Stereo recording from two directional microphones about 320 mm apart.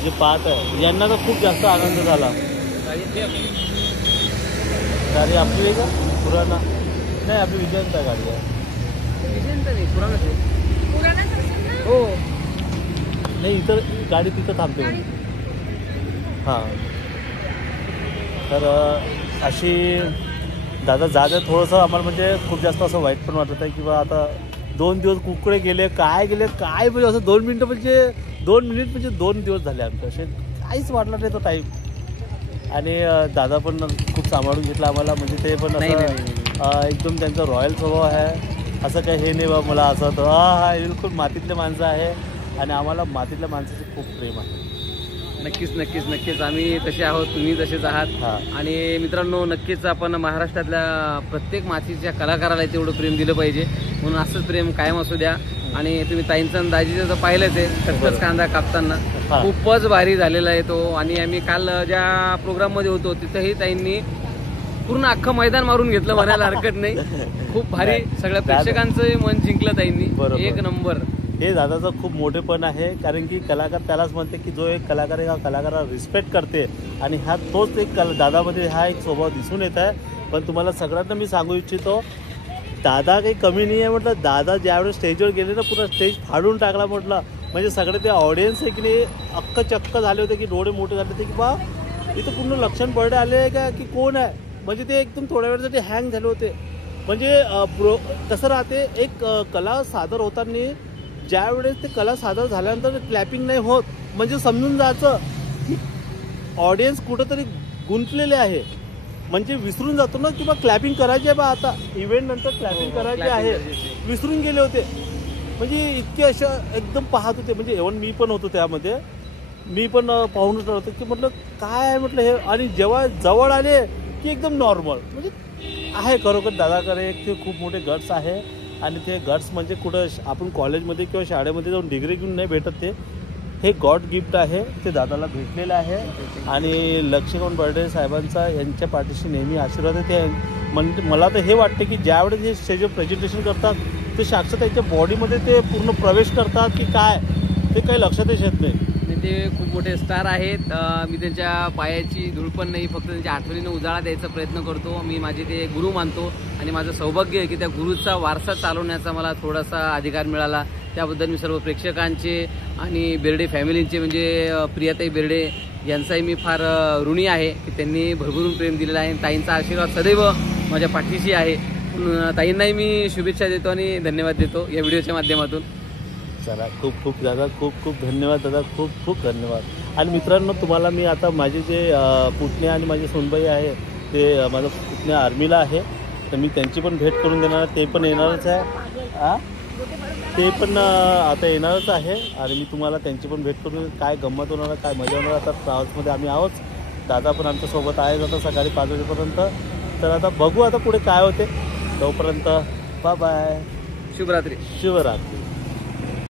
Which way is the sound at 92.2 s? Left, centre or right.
Centre.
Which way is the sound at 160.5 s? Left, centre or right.
Centre.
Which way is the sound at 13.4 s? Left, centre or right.
Centre.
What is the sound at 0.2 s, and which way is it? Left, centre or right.
Speech, centre.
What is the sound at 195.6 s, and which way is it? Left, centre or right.
Speech, centre.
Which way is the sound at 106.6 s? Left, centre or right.
Centre.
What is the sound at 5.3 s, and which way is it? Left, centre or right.
Speech, centre.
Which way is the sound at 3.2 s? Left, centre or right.
Right.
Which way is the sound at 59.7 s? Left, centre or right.
Centre.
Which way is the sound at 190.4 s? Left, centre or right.
Centre.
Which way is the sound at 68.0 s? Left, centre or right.
Centre.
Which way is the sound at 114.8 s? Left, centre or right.
Centre.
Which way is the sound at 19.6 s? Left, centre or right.
Centre.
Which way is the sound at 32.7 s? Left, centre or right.
Centre.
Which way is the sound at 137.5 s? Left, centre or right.
Centre.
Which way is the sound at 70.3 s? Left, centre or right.
Centre.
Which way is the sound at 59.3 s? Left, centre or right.
Centre.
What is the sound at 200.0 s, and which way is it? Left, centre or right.
Speech, centre.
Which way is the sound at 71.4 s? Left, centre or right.
Centre.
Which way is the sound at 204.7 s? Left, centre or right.
Centre.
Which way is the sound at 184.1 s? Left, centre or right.
Centre.